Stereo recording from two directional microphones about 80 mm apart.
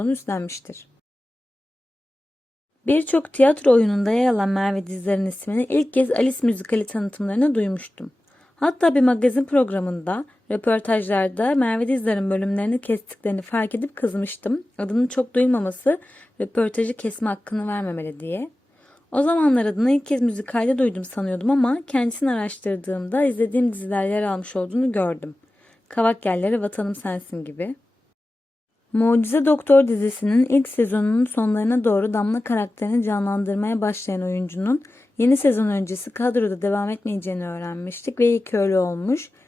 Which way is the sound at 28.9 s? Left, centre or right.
Left.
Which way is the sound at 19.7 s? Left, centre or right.
Centre.